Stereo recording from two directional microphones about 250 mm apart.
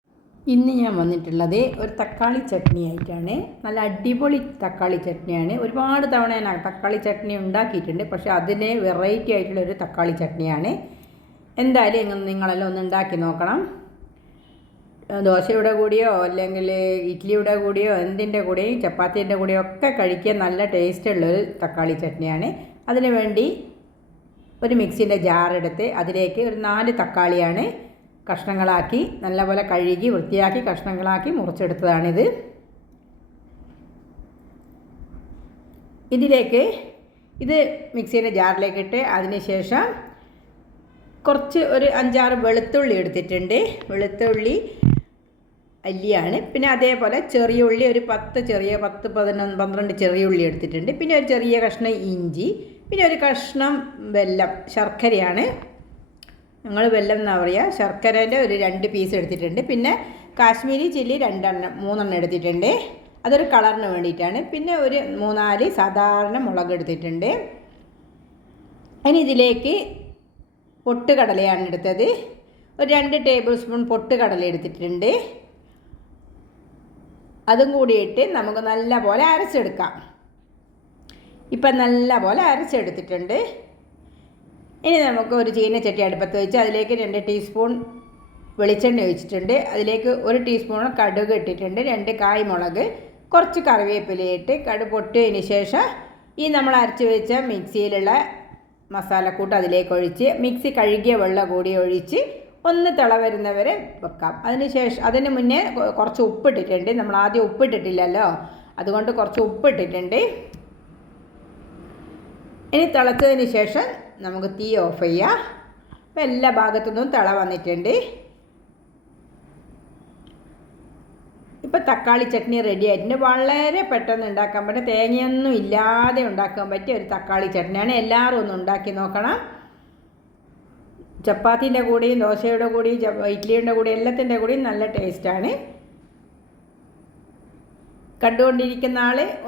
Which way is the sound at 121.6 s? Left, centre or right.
Centre.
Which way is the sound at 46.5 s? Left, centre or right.
Left.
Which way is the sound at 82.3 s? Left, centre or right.
Centre.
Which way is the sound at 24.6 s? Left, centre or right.
Left.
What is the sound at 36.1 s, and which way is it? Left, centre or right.
A woman's voice, left.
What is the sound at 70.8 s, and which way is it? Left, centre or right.
A woman's voice, left.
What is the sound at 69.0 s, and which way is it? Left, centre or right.
A woman's voice, left.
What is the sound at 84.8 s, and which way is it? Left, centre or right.
A woman's voice, centre.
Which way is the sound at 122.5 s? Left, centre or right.
Left.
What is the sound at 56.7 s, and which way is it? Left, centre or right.
A woman's voice, left.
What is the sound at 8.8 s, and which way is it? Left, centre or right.
A woman's voice, left.